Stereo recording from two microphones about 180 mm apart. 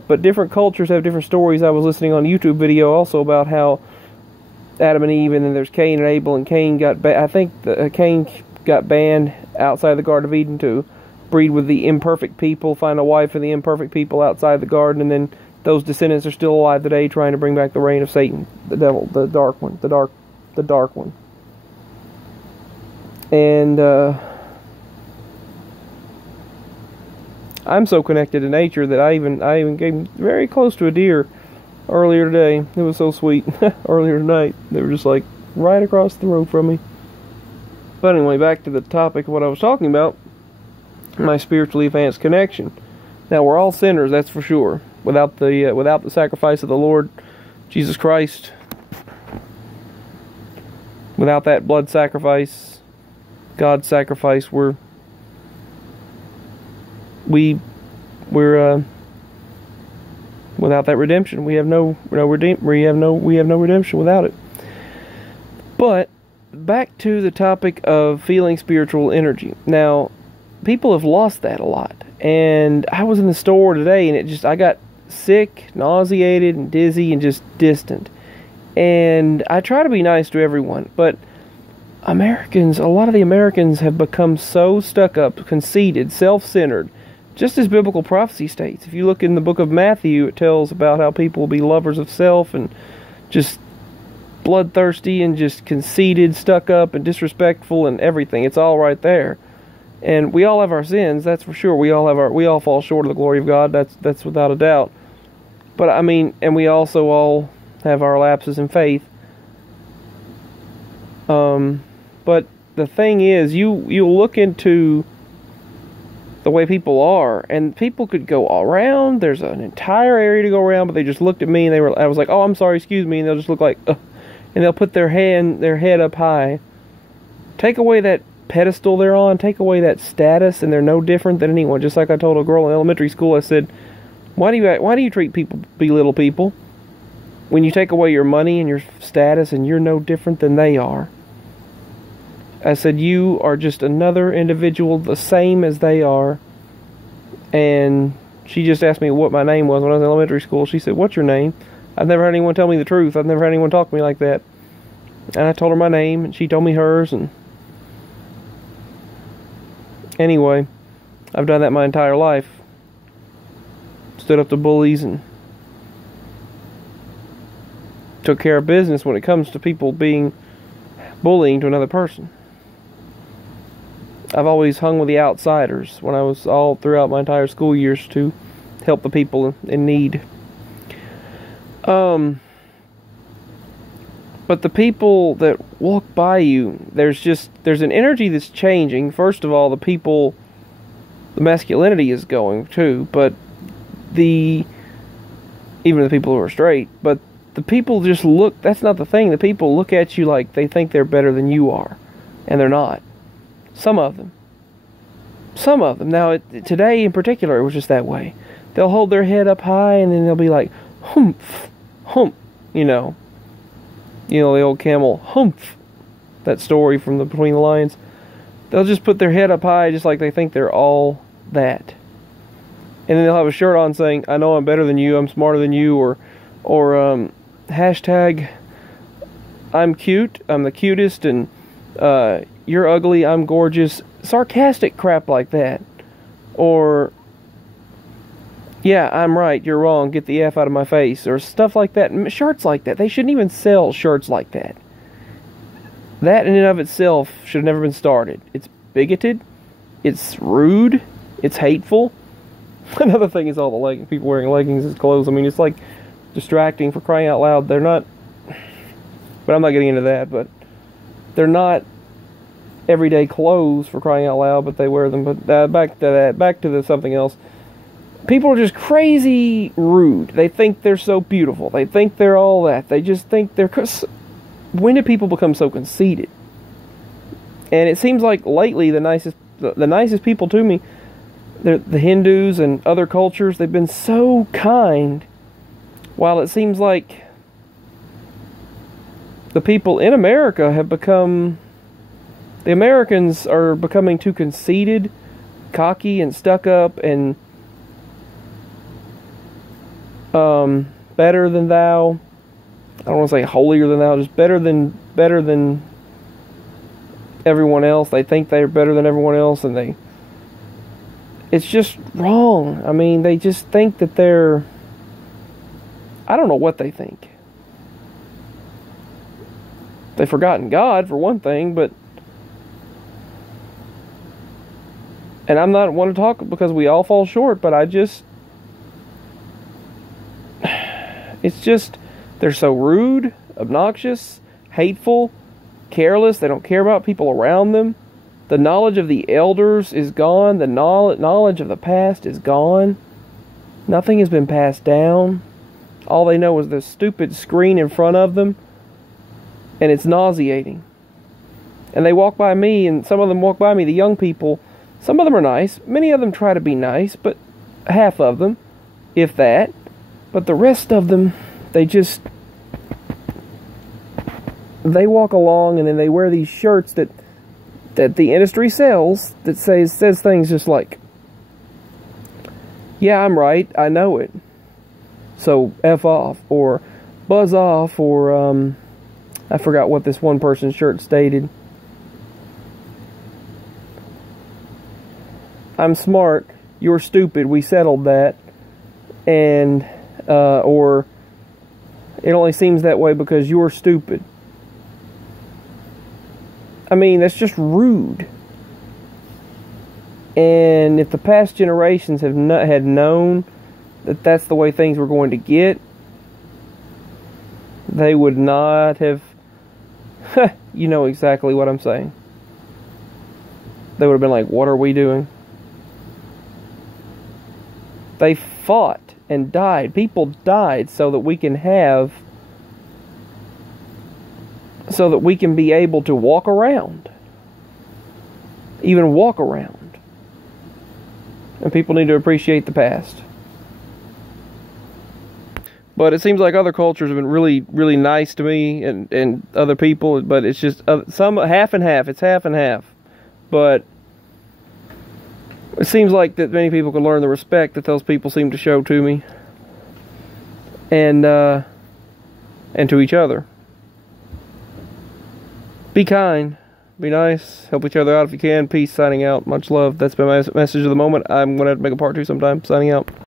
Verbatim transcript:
But different cultures have different stories. I was listening on a YouTube video also about how Adam and Eve, and then there's Cain and Abel, and Cain got ba I think the, uh, Cain got banned outside the Garden of Eden to breed with the imperfect people, find a wife for the imperfect people outside the garden, and then those descendants are still alive today, trying to bring back the reign of Satan, the devil, the dark one, the dark, the dark one. And uh, I'm so connected to nature that I even I even came very close to a deer earlier today. It was so sweet. Earlier tonight, they were just like right across the road from me. But anyway, back to the topic of what I was talking about, my spiritually advanced connection. Now, we're all sinners, that's for sure. Without the uh, without the sacrifice of the Lord Jesus Christ, without that blood sacrifice, God's sacrifice, we're we we're uh, without that redemption, we have no no redeem we have no we have no redemption without it. But back to the topic of feeling spiritual energy. Now, people have lost that a lot. And I was in the store today, and it just, I got sick, nauseated, and dizzy, and just distant. And I try to be nice to everyone, but Americans, a lot of the Americans have become so stuck up, conceited, self-centered, just as biblical prophecy states. If you look in the book of Matthew, it tells about how people will be lovers of self, and just bloodthirsty, and just conceited, stuck up, and disrespectful, and everything. It's all right there. And we all have our sins, that's for sure. We all have our, we all fall short of the glory of God. That's that's without a doubt. But I mean, and we also all have our lapses in faith. Um, but the thing is, you you look into the way people are, and people could go all around. There's an entire area to go around, but they just looked at me, and they were. I was like, "Oh, I'm sorry, excuse me," and they'll just look like, Ugh. and they'll put their hand, their head up high. Take away that pedestal they're on, take away that status, and they're no different than anyone. Just like I told a girl in elementary school, I said, why do you why do you treat people, belittle people, when you take away your money and your status, and you're no different than they are? I said, you are just another individual, the same as they are. And she just asked me what my name was when I was in elementary school. She said, what's your name? I've never had anyone tell me the truth. I've never had anyone talk to me like that. And I told her my name, and she told me hers, and anyway, I've done that my entire life. Stood up to bullies and took care of business when it comes to people being bullying to another person. I've always hung with the outsiders when I was all throughout my entire school years to help the people in need. Um, but the people that walk by you, there's just, there's an energy that's changing. First of all, the people, the masculinity is going too, but the, even the people who are straight, but the people just look, that's not the thing. The people look at you like they think they're better than you are, and they're not. Some of them. Some of them. Now, it, today in particular, it was just that way. They'll hold their head up high, and then they'll be like, humph, humph, you know. You know, the old camel, humph, that story from the Between the Lines. They'll just put their head up high just like they think they're all that. And then they'll have a shirt on saying, I know I'm better than you, I'm smarter than you, or, or um, hashtag, I'm cute, I'm the cutest, and uh, you're ugly, I'm gorgeous. Sarcastic crap like that. Or Yeah, I'm right, you're wrong, get the F out of my face, or stuff like that. Shirts like that, they shouldn't even sell shirts like that. That in and of itself should have never been started. It's bigoted, it's rude, it's hateful. Another thing is all the leggings, people wearing leggings as clothes. I mean, it's like distracting, for crying out loud. They're not, but I'm not getting into that, but they're not everyday clothes, for crying out loud, but they wear them. But uh, back to that, back to the something else. People are just crazy rude. They think they're so beautiful. They think they're all that. They just think they're... When did people become so conceited? And it seems like lately the nicest the, the nicest people to me, the Hindus and other cultures, they've been so kind, while it seems like the people in America have become... The Americans are becoming too conceited, cocky, and stuck up, and um, better than thou. I don't want to say holier than thou, just better than better than everyone else. They think they're better than everyone else, and they... It's just wrong. I mean, they just think that they're... I don't know what they think. They've forgotten God, for one thing, but... And I'm not one to talk because we all fall short, but I just... It's just... They're so rude, obnoxious, hateful, careless. They don't care about people around them. The knowledge of the elders is gone. The knowledge of the past is gone. Nothing has been passed down. All they know is the stupid screen in front of them. And it's nauseating. And they walk by me, and some of them walk by me, the young people. Some of them are nice. Many of them try to be nice, but half of them, if that. But the rest of them... They just, they walk along and then they wear these shirts that that the industry sells that says, says things just like, yeah, I'm right, I know it, so F off, or buzz off, or um, I forgot what this one person's shirt stated. I'm smart, you're stupid, we settled that, and, uh, or... It only seems that way because you're stupid. I mean, that's just rude. And if the past generations have not had known that that's the way things were going to get, they would not have... You know exactly what I'm saying. They would have been like, what are we doing? They fought and died. People died so that we can have, so that we can be able to walk around. Even walk around. And people need to appreciate the past. But it seems like other cultures have been really, really nice to me and, and other people, but it's just uh, some half and half. It's half and half. But it seems like that many people can learn the respect that those people seem to show to me. And, uh, and to each other. Be kind. Be nice. Help each other out if you can. Peace. Signing out. Much love. That's my message of the moment. I'm going to have to make a part two sometime. Signing out.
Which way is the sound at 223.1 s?
Centre (ahead or behind).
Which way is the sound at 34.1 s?
45° left (ahead or behind).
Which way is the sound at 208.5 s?
Centre (ahead or behind).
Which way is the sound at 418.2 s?
10° right (ahead or behind).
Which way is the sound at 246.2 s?
Centre (ahead or behind).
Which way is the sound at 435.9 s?
5° right (ahead or behind).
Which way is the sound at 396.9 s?
10° right (ahead or behind).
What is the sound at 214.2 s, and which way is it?
Speech, centre (ahead or behind).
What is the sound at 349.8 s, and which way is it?
Speech, 5° right (ahead or behind).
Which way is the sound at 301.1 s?
5° right (ahead or behind).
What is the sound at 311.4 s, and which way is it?
Speech, 5° right (ahead or behind).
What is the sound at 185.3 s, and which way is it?
Speech, centre (ahead or behind).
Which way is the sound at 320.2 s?
5° right (ahead or behind).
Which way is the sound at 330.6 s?
5° right (ahead or behind).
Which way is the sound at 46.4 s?
Centre (ahead or behind).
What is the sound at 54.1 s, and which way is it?
Speech, centre (ahead or behind).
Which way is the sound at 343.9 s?
5° right (ahead or behind).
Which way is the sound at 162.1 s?
Centre (ahead or behind).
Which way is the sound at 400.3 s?
10° right (ahead or behind).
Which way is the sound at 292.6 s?
5° right (ahead or behind).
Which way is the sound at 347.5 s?
5° right (ahead or behind).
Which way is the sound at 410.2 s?
10° right (ahead or behind).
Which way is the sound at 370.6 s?
10° right (ahead or behind).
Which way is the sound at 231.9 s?
Centre (ahead or behind).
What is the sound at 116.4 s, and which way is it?
Speech, centre (ahead or behind).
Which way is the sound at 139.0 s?
Centre (ahead or behind).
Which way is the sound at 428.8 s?
10° right (ahead or behind).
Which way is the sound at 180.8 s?
Centre (ahead or behind).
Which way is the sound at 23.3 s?
15° right (ahead or behind).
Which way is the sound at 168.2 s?
Centre (ahead or behind).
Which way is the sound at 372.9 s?
10° right (ahead or behind).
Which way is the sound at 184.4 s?
Centre (ahead or behind).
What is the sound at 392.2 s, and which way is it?
Speech, 15° right (ahead or behind).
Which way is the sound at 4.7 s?
10° right (ahead or behind).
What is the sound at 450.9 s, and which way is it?
Speech, 5° right (ahead or behind).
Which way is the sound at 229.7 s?
Centre (ahead or behind).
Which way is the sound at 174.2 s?
Centre (ahead or behind).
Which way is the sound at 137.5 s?
Centre (ahead or behind).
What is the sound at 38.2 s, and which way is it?
Speech, 5° right (ahead or behind).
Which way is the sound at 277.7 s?
5° right (ahead or behind).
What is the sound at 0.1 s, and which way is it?
Speech, 10° right (ahead or behind).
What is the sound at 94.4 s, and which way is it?
Speech, centre (ahead or behind).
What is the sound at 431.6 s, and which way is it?
Speech, 10° right (ahead or behind).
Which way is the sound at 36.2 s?
25° left (ahead or behind).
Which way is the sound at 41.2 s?
5° right (ahead or behind).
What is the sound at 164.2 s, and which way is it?
Speech, centre (ahead or behind).